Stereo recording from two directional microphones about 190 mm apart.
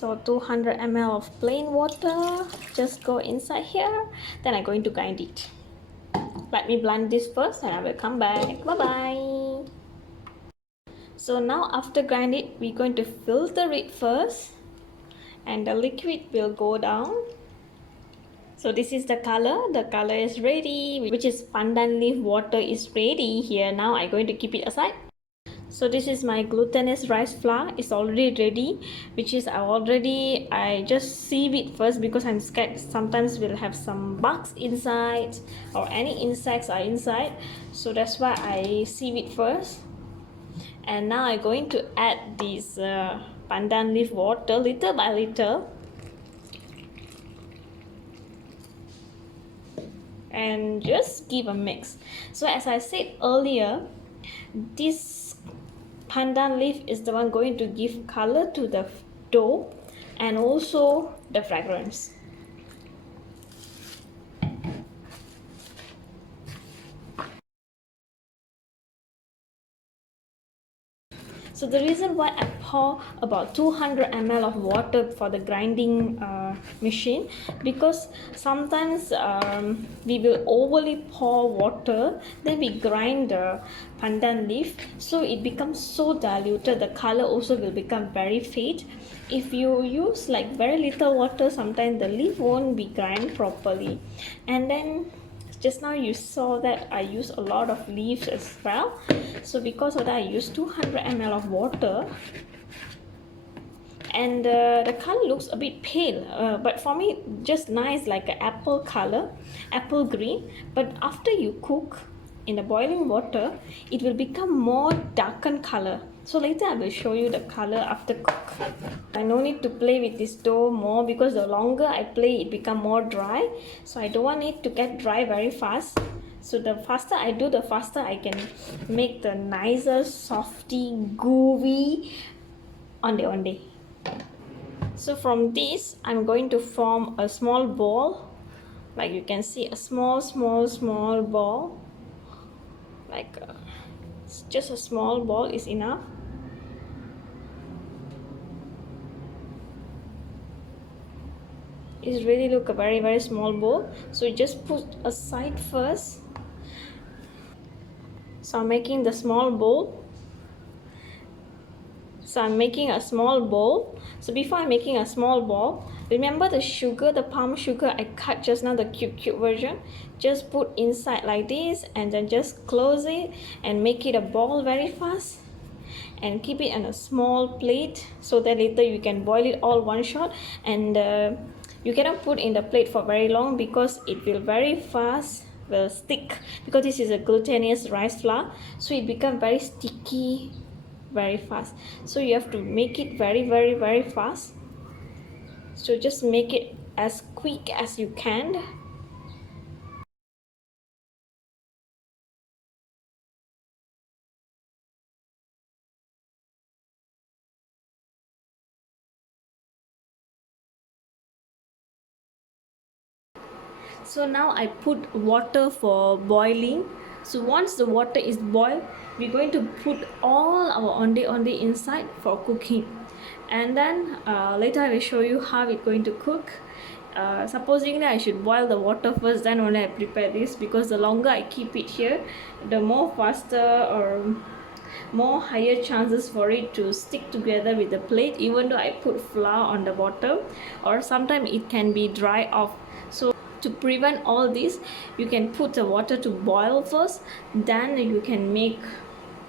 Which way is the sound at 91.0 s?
30° left (ahead or behind).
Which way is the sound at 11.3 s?
30° left (ahead or behind).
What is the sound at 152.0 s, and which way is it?
A woman's voice, 35° left (ahead or behind).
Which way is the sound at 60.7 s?
30° left (ahead or behind).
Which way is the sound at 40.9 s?
35° left (ahead or behind).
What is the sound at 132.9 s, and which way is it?
Speech, 30° left (ahead or behind).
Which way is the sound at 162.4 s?
30° left (ahead or behind).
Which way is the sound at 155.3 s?
40° left (ahead or behind).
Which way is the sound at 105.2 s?
30° left (ahead or behind).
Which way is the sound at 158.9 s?
25° left (ahead or behind).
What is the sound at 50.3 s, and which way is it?
A woman's voice, 35° left (ahead or behind).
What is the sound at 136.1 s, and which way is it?
A woman's voice, 30° left (ahead or behind).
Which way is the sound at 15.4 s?
35° left (ahead or behind).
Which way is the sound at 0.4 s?
25° left (ahead or behind).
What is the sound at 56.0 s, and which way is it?
A woman's voice, 35° left (ahead or behind).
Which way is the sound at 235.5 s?
55° right (ahead or behind).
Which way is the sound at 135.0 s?
25° left (ahead or behind).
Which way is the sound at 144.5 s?
30° left (ahead or behind).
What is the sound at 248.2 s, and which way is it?
Speech, 60° right (ahead or behind).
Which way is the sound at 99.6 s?
40° left (ahead or behind).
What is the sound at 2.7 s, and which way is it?
A woman's voice, 25° left (ahead or behind).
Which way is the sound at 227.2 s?
60° right (ahead or behind).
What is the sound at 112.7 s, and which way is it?
A woman's voice, 35° left (ahead or behind).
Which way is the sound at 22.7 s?
25° left (ahead or behind).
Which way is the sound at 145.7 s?
40° left (ahead or behind).